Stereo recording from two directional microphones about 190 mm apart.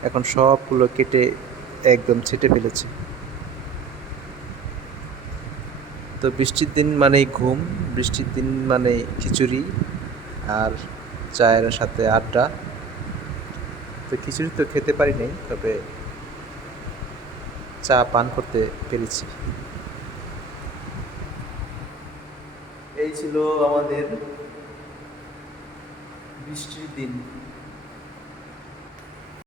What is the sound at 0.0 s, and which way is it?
Speech, 35° right (ahead or behind).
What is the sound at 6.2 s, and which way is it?
Speech, 30° right (ahead or behind).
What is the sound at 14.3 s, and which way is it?
Speech, 15° right (ahead or behind).